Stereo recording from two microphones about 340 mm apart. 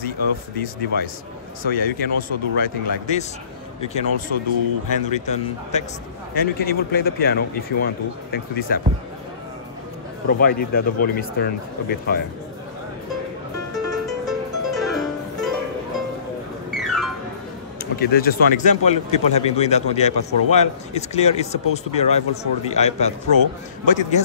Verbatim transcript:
of this device. So yeah, you can also do writing like this. You can also do handwritten text, and you can even play the piano if you want to, thanks to this app, provided that the volume is turned a bit higher. Okay, there's just one example. People have been doing that on the iPad for a while. It's clear it's supposed to be a rival for the iPad Pro, but it has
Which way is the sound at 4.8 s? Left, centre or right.
Left.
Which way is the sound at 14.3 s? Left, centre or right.
Centre.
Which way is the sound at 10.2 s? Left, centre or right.
Left.